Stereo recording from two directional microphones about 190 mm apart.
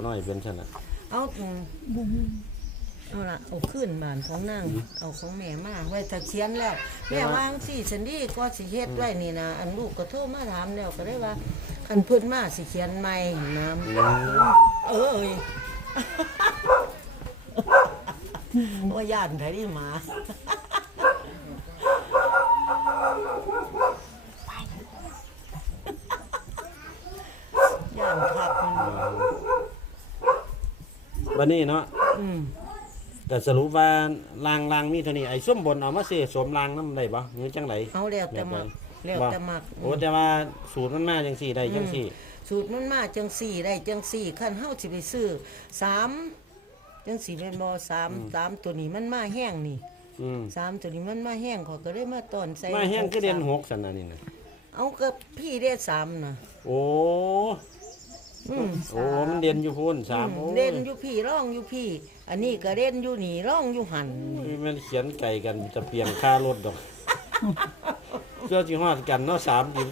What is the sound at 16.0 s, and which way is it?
Speech, 35° right (ahead or behind).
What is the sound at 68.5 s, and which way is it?
Speech, 35° left (ahead or behind).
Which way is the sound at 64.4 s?
35° left (ahead or behind).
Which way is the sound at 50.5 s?
45° right (ahead or behind).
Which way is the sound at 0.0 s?
25° left (ahead or behind).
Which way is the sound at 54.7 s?
50° right (ahead or behind).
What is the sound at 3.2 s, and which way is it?
A woman's voice, 60° right (ahead or behind).